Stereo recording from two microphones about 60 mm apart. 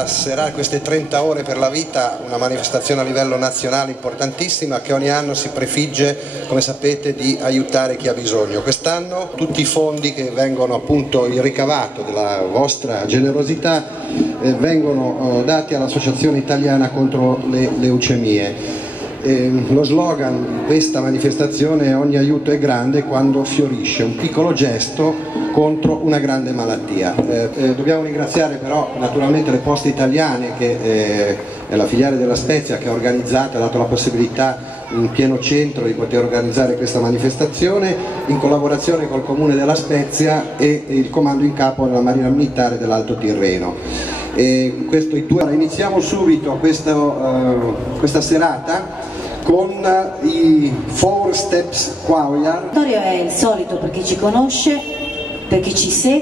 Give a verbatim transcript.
Passerà queste trenta ore per la vita, una manifestazione a livello nazionale importantissima che ogni anno si prefigge, come sapete, di aiutare chi ha bisogno. Quest'anno tutti i fondi che vengono, appunto, il ricavato della vostra generosità eh, vengono eh, dati all'Associazione Italiana contro le leucemie. Eh, lo slogan di questa manifestazione è: ogni aiuto è grande quando fiorisce, un piccolo gesto contro una grande malattia. Eh, eh, dobbiamo ringraziare però naturalmente le Poste Italiane, che eh, è la filiale della Spezia, che ha organizzato, ha dato la possibilità in pieno centro di poter organizzare questa manifestazione in collaborazione col Comune della Spezia e il comando in capo della Marina Militare dell'Alto Tirreno. E questo, i due, iniziamo subito questo, uh, questa serata con i Four Steps Choir. Il territorio è il solito per chi ci conosce, per chi ci segue.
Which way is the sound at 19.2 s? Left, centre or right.
Right.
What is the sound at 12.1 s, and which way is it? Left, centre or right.
A man's voice, left.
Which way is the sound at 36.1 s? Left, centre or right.
Right.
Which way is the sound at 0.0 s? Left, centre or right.
Right.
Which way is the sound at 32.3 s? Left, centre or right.
Right.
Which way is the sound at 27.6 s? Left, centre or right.
Right.